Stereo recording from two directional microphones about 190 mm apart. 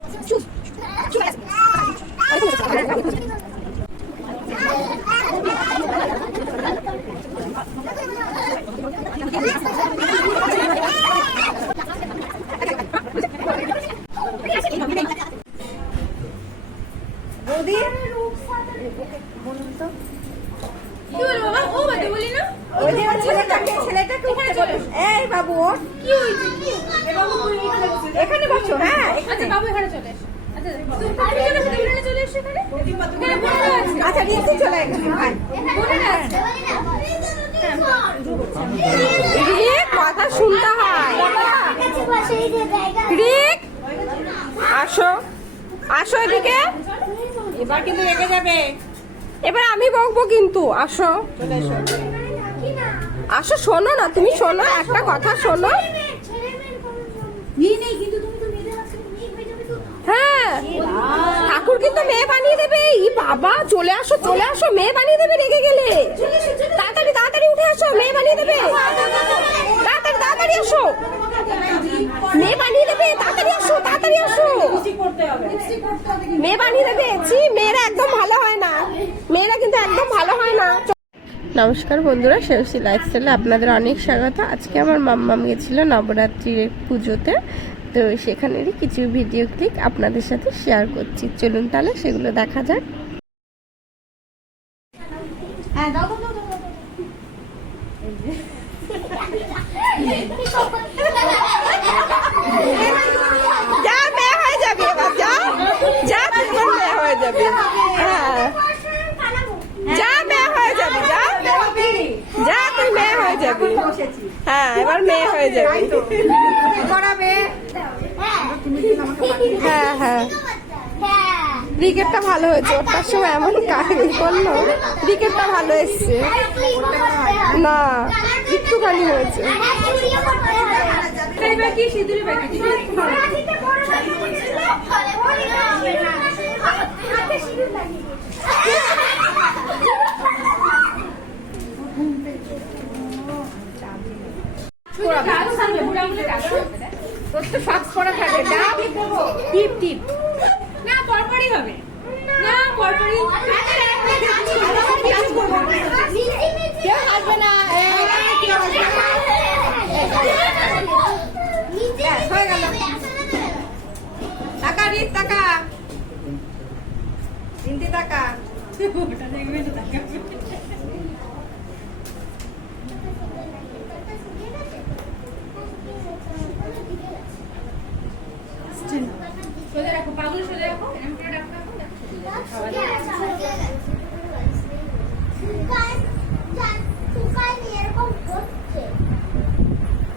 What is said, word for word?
বৌদি বলুন তো কি হলো বাবা? ও বাদে বলি না, ওই যে ছেলেটাকে ছেলেটাকে উঠে বলো, এই বাবু কি হইছে? কি এ বাবু তুই এখানে বসো। হ্যাঁ আচ্ছা বাবু এখানে চলে এসো। আচ্ছা তুমি চলে এসো, এখানে চলে এসো। এখানে আচ্ছা রিতু চলে এখানে। হ্যাঁ বলে না রিক কথা শুনতে হয়। রিক আসো আসো এদিকে। এবার কিন্তু রেগে যাবে, এবার আমি বকবো কিন্তু। আসো চলে এসো, আসো। শোনো না তুমি, শোনো একটা কথা শোনো। হ্যাঁ ঠাকুর কিন্তু মেয়ে বানিয়ে দেবে। ই বাবা চলে আসো চলে আসো, মেয়ে বানিয়ে দেবে রেগে গেলে। তাড়াতাড়ি তাড়াতাড়ি উঠে আসো, মেয়ে বানিয়ে দেবে। তাড়াতাড়ি তাড়াতাড়ি আসো, মেয়ে বানিয়ে দেবে। তাড়াতাড়ি আসো তাড়াতাড়ি আসো, মেয়ে বানিয়ে দেবে। ছি মেয়েরা একদম ভালো হয় না, মেয়েরা কিন্তু একদম ভালো হয় না। নমস্কার বন্ধুরা, শেরসি লাইফস্টাইলে আপনাদের অনেক স্বাগত। আজকে আমার মাম্মাম গেছিল নবরাত্রির পুজোতে, তো সেখানেরই কিছু ভিডিও ক্লিপ আপনাদের সাথে শেয়ার করছি। চলুন তাহলে সেগুলো দেখা যাক। যা মেয়ে হয়ে যাবে, এবার যা যা তোমার মেয়ে হয়ে যাবে। হ্যাঁ যা মেয়ে হয়ে যাবে, যা যা তুই মেয়ে হয়ে যাবি। হ্যাঁ এবার মেয়ে হয়ে যাবে। হ্যাঁ হ্যাঁ ক্রিকেটটা ভালো হয়েছে, ওটার সময় এমন কাহিনী করলো। ক্রিকেটটা ভালো এসছে না, একটুখানি হয়েছে। তোর তো শখ করা থাকে, ডাব টিপ টিপ না পরপরই হবে না, পরপরই কেউ আসবে না। হয়ে গেল, টাকা রিত টাকা তিনটে টাকা। সোজা রাখো, পাগুলো সোজা রাখো, এরকম করে রাখো।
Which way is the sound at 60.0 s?
5° left (ahead or behind).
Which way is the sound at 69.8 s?
5° left (ahead or behind).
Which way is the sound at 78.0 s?
15° left (ahead or behind).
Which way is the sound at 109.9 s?
Centre (ahead or behind).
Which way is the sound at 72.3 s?
10° left (ahead or behind).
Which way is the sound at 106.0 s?
Centre (ahead or behind).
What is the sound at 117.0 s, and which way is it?
Speech, 15° right (ahead or behind).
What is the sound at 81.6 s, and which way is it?
A woman's voice, 20° right (ahead or behind).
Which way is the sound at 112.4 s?
Centre (ahead or behind).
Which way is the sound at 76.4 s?
10° left (ahead or behind).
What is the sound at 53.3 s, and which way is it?
A woman's voice, 5° left (ahead or behind).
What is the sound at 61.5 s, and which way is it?
A woman's voice, 5° left (ahead or behind).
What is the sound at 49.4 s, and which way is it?
A woman's voice, centre (ahead or behind).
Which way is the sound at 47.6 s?
30° right (ahead or behind).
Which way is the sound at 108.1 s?
Centre (ahead or behind).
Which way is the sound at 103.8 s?
Centre (ahead or behind).